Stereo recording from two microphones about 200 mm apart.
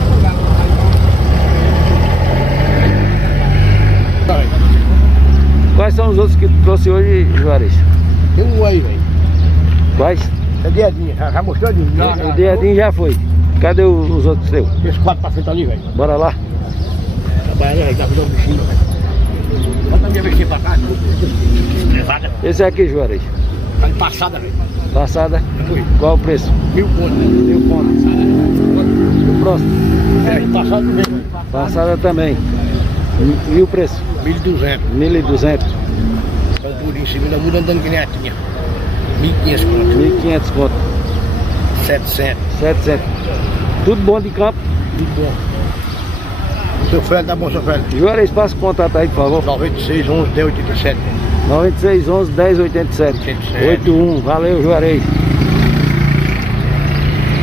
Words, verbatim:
Quais são os outros que tu trouxe hoje, Juarez? Tem um aí, velho. Quais? É o Diadinho, já, já mostrou ali. Já, já. O Diadinho já foi. Cadê os, os outros teus? Tem os quatro pra frente ali, velho. Bora lá. Trabalha aí, tá fazendo um bichinho, velho. Bota a minha bichinha pra cá. Levada. Esse aqui, Juarez? Tá de passada, velho. Passada? Foi. Qual o preço? Mil pontos, velho. Mil pontos. E o próximo? É, passada também, velho. Passada também. E, e o preço? Mil e duzentos. Mil e duzentos. Então por em cima da muda andando que nem a tinha. Mil e quinhentos conto. Mil e quinhentos conto. Setecentos. Setecentos. Tudo bom de campo? Tudo bom. O seu Félix, tá bom, seu Félix? Juarez, passa o contato aí, por favor. noventa e seis, onze, dez, oitenta e sete. noventa e seis, onze, dez, oitenta e sete. oitenta e sete. oitenta e um. Valeu, Juarez.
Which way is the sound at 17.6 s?
45° right (ahead or behind).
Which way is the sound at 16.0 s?
Centre (ahead or behind).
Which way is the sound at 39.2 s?
55° right (ahead or behind).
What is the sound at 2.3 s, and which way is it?
Vehicle, 50° right (ahead or behind).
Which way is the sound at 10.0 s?
Centre (ahead or behind).